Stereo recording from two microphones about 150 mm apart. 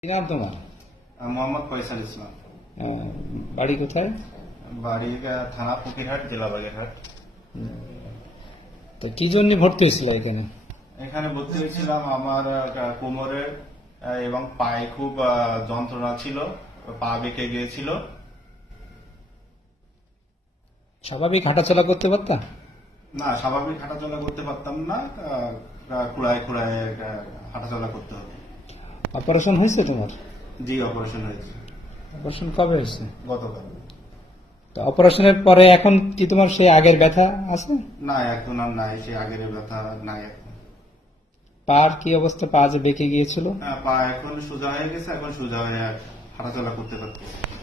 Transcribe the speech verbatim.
কি নাম তোমার? মোহাম্মদ ফয়সাল ইসলাম। বাড়ি কোথায়? বাড়ি থানা ফকিরহাট, জেলা বাগেরহাট। তো কি জন্য ভর্তি হয়েছিল এখানে? এখানে ভর্তি হয়েছিলাম, আমার কোমরে এবং পায়ে খুব যন্ত্রণা ছিল, পা বেঁকে গিয়েছিল। স্বাভাবিক হাঁটাচলা করতে পারতাম না? স্বাভাবিক হাঁটাচলা করতে পারতাম না, কুড়ায় কুড়ায় হাঁটাচলা করতে হবে। অপারেশন হয়েছে তোমার? জি, অপারেশন হয়েছে। অপারেশন কবে হয়েছে? গতকাল। তো অপারেশনের পরে এখন কি তোমার সেই আগের ব্যথা আছে? না, এখন আর নাই, সেই আগের ব্যথা নাই এখন। পার কি অবস্থা? পা যে বেঁকে গিয়েছিল? পা এখন সোজা হয়ে গেছে, এখন সোজা হয়ে হাঁটাচলা করতে পারতেছে।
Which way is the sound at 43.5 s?
20° left (ahead or behind).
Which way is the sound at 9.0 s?
40° left (ahead or behind).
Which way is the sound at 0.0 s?
50° left (ahead or behind).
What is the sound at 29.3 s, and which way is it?
Speech, 50° left (ahead or behind).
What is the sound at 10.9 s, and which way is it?
A man's voice, 15° left (ahead or behind).